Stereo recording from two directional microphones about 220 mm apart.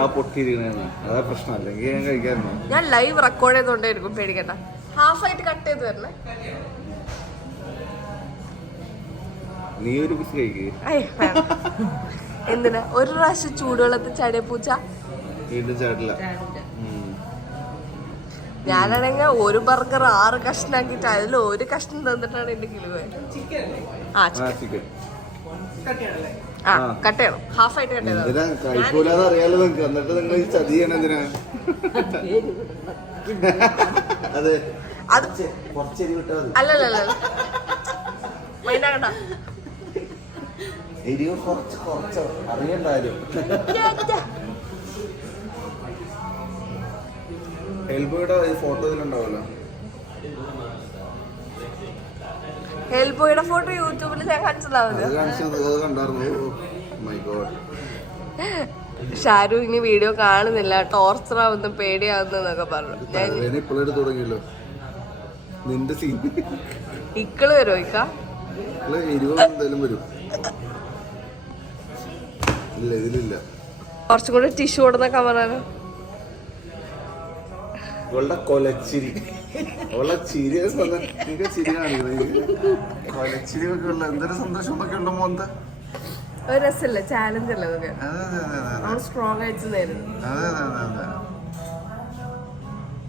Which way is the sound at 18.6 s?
15° left (ahead or behind).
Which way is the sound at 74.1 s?
5° left (ahead or behind).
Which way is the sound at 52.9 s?
10° left (ahead or behind).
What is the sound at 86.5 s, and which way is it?
A man's voice, 15° left (ahead or behind).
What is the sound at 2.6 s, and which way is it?
A woman's voice, 15° left (ahead or behind).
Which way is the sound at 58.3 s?
5° left (ahead or behind).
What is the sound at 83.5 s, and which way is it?
A woman's voice, 5° left (ahead or behind).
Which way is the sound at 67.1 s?
15° left (ahead or behind).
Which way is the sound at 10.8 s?
10° left (ahead or behind).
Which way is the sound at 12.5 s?
10° left (ahead or behind).